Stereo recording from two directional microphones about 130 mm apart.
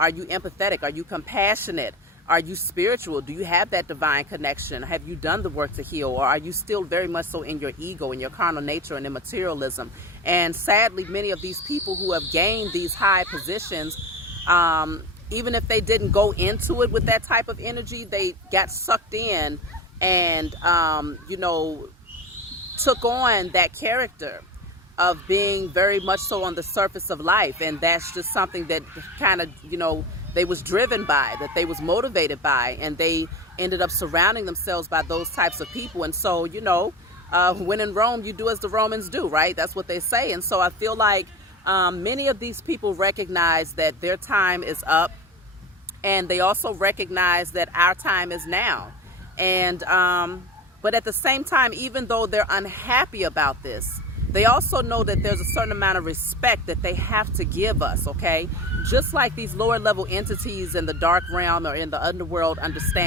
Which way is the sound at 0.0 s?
20° right (ahead or behind).